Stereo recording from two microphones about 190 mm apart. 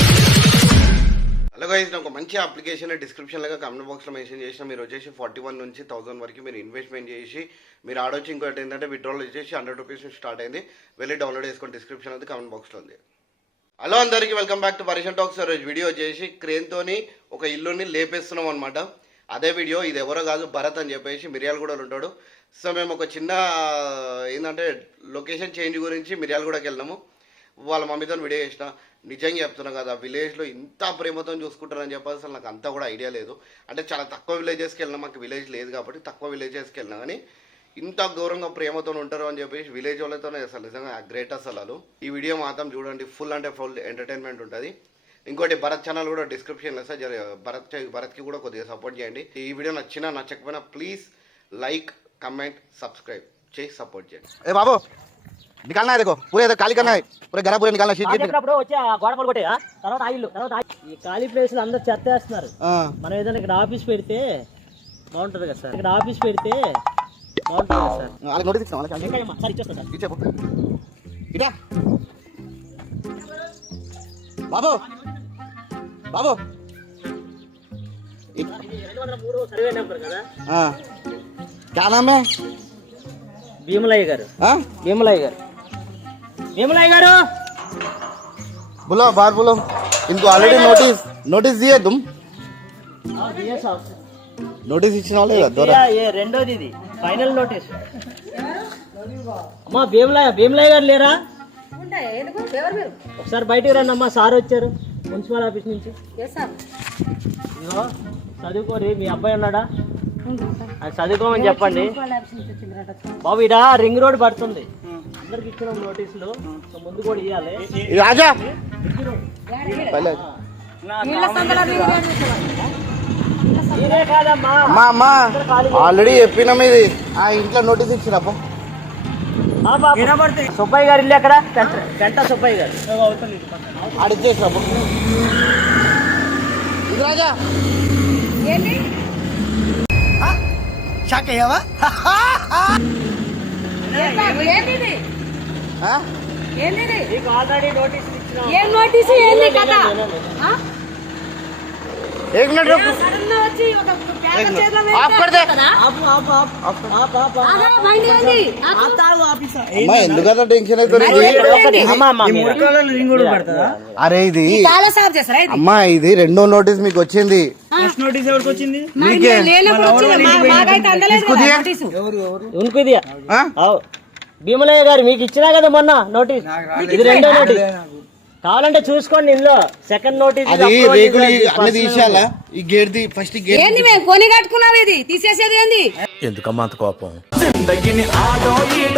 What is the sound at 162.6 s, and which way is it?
Speech, 65° right (ahead or behind).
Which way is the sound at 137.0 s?
30° right (ahead or behind).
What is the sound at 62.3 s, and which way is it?
Speech, 35° right (ahead or behind).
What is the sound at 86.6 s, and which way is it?
Speech, 45° right (ahead or behind).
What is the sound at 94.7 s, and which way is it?
A man's voice, 35° right (ahead or behind).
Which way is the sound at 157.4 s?
85° right.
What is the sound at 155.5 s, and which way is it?
A woman's voice, 70° right (ahead or behind).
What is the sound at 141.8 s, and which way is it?
Music, centre (ahead or behind).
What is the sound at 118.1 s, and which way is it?
A man's voice, 10° right (ahead or behind).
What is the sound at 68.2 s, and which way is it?
Speech, 30° right (ahead or behind).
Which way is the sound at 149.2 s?
55° right (ahead or behind).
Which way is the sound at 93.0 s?
Centre (ahead or behind).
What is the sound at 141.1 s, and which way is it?
Speech, centre (ahead or behind).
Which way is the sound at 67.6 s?
Centre (ahead or behind).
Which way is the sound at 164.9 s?
35° right (ahead or behind).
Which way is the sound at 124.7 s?
15° right (ahead or behind).